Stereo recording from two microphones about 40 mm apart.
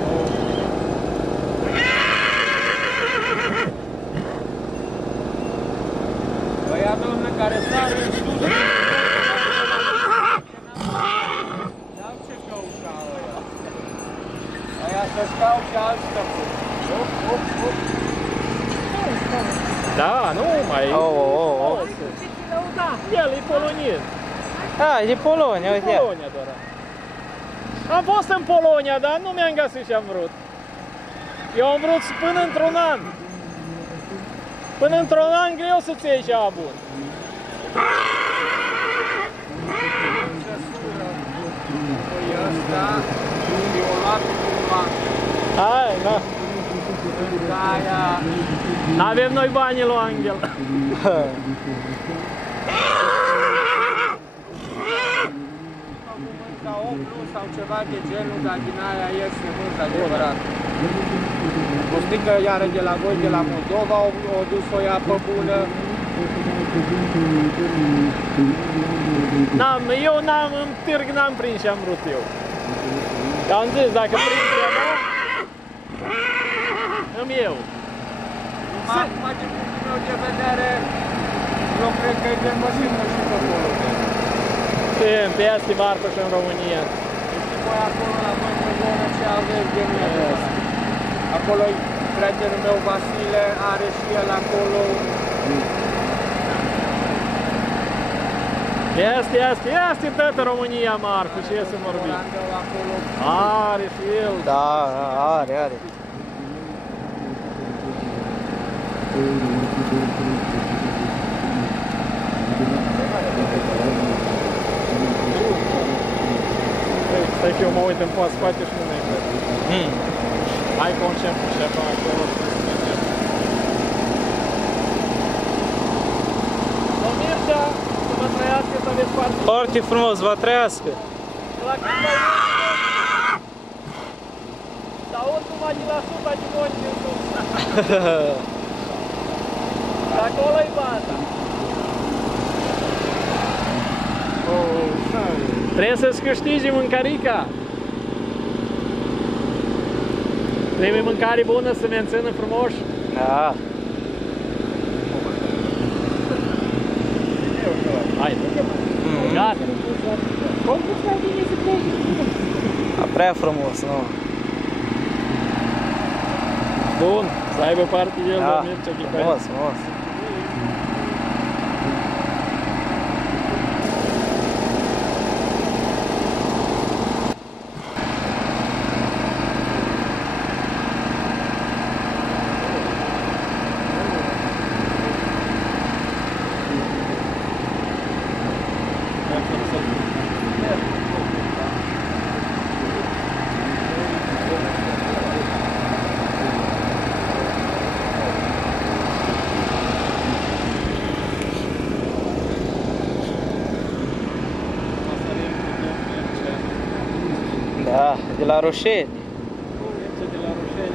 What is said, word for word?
Băiatul ăla care sare în sus. Iau ce căuca ăia. Aia să stau pe alt stăpân. Op, op, op. Da, nu mai... Oh, oh, oh. El e polonez. Ah, e de Polonia, uite. Polonia doar. Am fost în Polonia, dar nu mi-am găsit ce am vrut. Eu am vrut până într-un an. Până într-un an greu să-ți iei ceva bun. Păi ăsta i-o luat cumva. Hai, da. N-avem noi banii lui Angel. Sau opt sau ceva de genul, dar din aia iese mult adevărat. O stică iară de la voi, de la Moldova, o dus o apă bună. N-am, eu n-am, în târg n-am prins ce am vrut eu. Am zis, dacă prind ceva, îmi eu. Acum, din punctul meu de vedere, eu cred că e de măsimul și pe acolo. Pe asta e marfă și în România. Și voi acolo la voi pe zonă ce aveți de mine. Acolo prietenul meu Vasile are și el acolo. Este, este, este toată România marfă și e să vorbim. Are și el. Da, are, are. Stai că eu mă uit în poa spate și nu ne-ai văd. Mm. Hai cu un șef, un șef acolo. Domnul Mircea, să vă trăiască, să aveți foarte... Foarte frumos, vă trăiască. La când vă să aud numai de la suta de moci din sus. Și acolo-i baza. Trebuie să-ți câștigi mâncărica. Trebuie mâncare bună să mențină frumoși. Da. Hai, gata. Prea frumos, nu? Bun, să aibă parte de el, da, Mircea Chipai. Frumos, frumos. Da, de la Roșeni.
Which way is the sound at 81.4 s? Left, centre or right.
Right.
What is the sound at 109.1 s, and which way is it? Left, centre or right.
Vehicle, right.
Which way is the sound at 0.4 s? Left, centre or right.
Centre.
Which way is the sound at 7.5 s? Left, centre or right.
Right.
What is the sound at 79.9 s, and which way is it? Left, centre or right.
Speech, right.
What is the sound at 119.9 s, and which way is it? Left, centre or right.
Vehicle, right.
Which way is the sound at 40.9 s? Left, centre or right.
Right.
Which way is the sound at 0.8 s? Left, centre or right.
Right.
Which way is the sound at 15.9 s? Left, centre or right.
Right.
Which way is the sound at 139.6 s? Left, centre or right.
Right.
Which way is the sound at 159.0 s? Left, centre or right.
Centre.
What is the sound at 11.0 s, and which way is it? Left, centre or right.
Roar, centre.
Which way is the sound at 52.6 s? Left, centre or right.
Centre.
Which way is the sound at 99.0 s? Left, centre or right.
Centre.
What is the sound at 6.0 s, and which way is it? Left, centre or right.
Vehicle, centre.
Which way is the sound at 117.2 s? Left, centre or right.
Right.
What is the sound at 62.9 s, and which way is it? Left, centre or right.
Speech, right.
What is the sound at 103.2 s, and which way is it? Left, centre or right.
Speech, centre.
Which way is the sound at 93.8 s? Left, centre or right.
Right.